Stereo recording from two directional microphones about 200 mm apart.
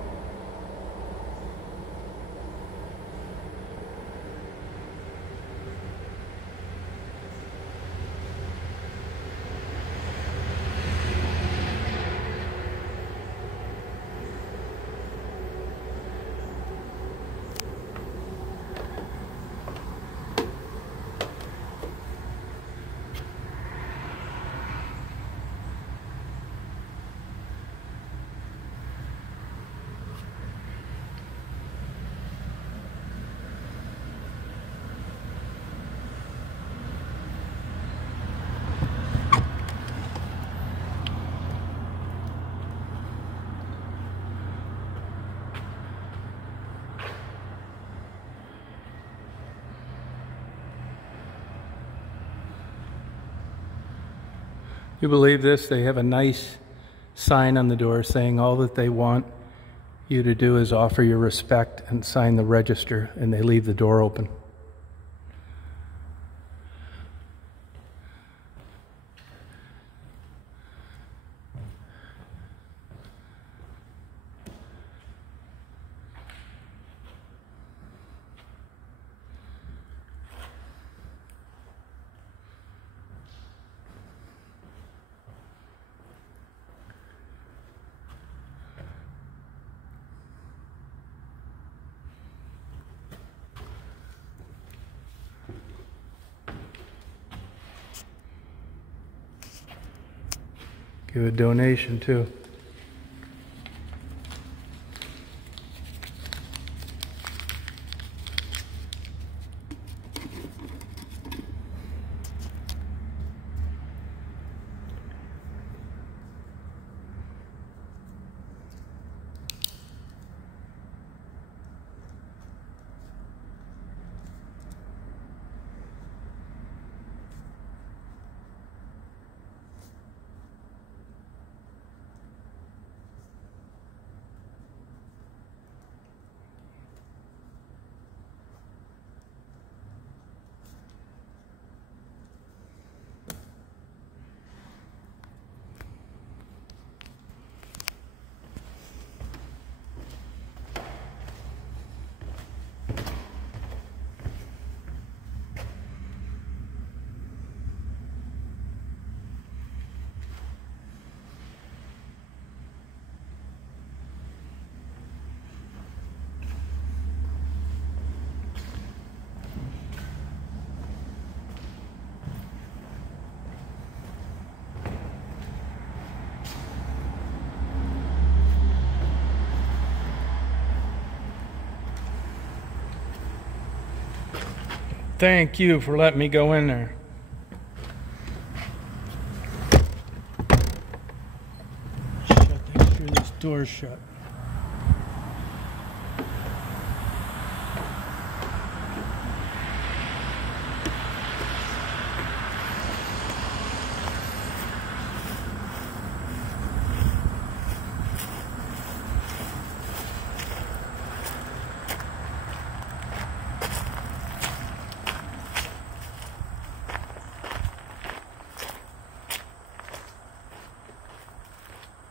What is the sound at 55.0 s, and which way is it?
Speech, 20° left (ahead or behind).